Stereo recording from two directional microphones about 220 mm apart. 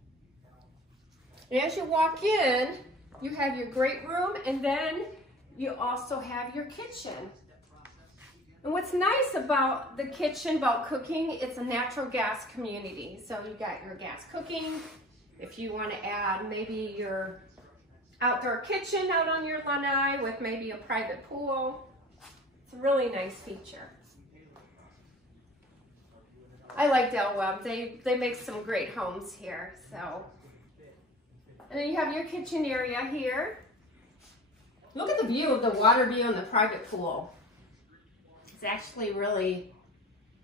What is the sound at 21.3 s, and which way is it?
A woman's voice, 40° right (ahead or behind).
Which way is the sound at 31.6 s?
Centre (ahead or behind).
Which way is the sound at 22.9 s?
Centre (ahead or behind).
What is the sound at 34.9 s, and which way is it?
A woman's voice, 20° left (ahead or behind).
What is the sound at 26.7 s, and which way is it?
A woman's voice, centre (ahead or behind).